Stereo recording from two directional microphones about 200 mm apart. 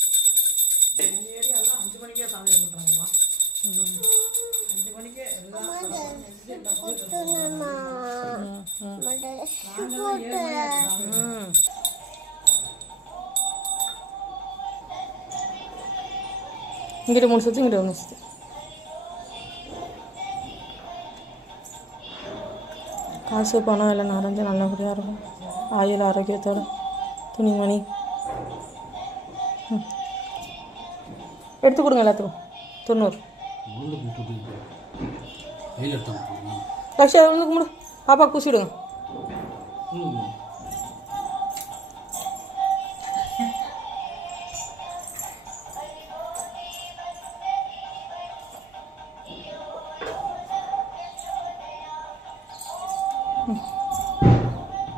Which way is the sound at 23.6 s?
30° left (ahead or behind).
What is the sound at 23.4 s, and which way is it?
A woman's voice, 15° left (ahead or behind).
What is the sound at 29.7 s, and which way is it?
Speech, 20° left (ahead or behind).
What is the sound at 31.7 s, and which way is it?
Speech, 25° left (ahead or behind).